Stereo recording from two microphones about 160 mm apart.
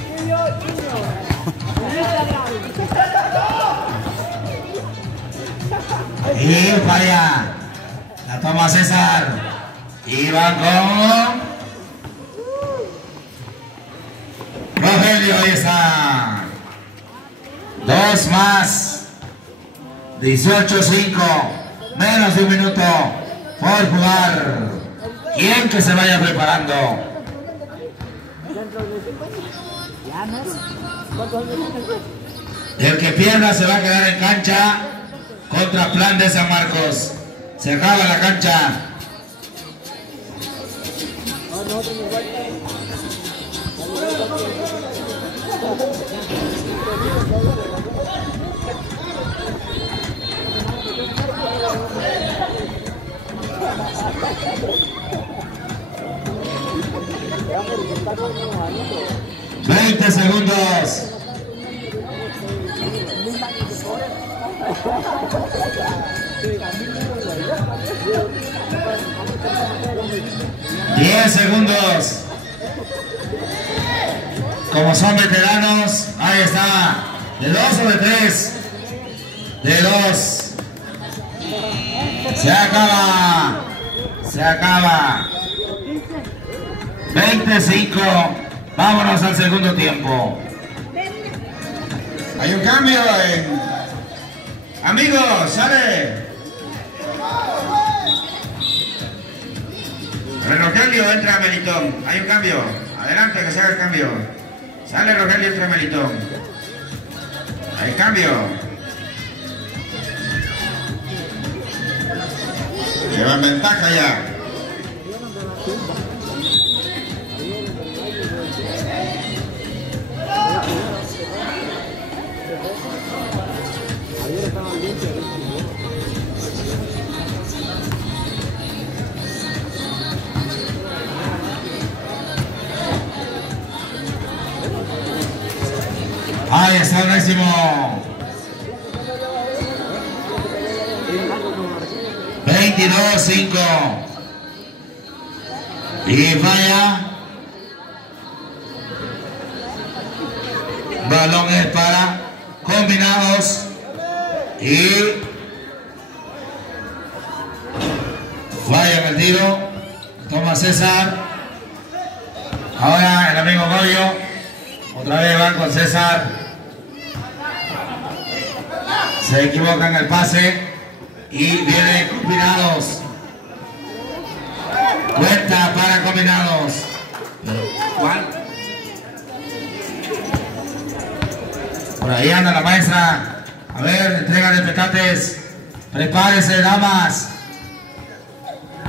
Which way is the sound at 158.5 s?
70° right (ahead or behind).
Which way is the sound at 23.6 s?
20° left (ahead or behind).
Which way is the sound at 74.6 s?
55° right (ahead or behind).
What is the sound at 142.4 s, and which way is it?
A man's voice, 70° right (ahead or behind).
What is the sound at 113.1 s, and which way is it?
A man's voice, 50° right (ahead or behind).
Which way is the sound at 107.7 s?
50° right (ahead or behind).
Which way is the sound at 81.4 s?
40° right (ahead or behind).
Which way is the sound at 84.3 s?
15° right (ahead or behind).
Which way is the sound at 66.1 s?
65° right (ahead or behind).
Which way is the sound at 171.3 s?
60° right (ahead or behind).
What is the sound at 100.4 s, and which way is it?
A man's voice, 55° right (ahead or behind).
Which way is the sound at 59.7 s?
45° left (ahead or behind).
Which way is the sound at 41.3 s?
50° right (ahead or behind).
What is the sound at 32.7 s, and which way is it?
A man's voice, 60° right (ahead or behind).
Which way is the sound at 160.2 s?
65° right (ahead or behind).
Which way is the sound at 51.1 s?
30° right (ahead or behind).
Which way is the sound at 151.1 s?
80° right.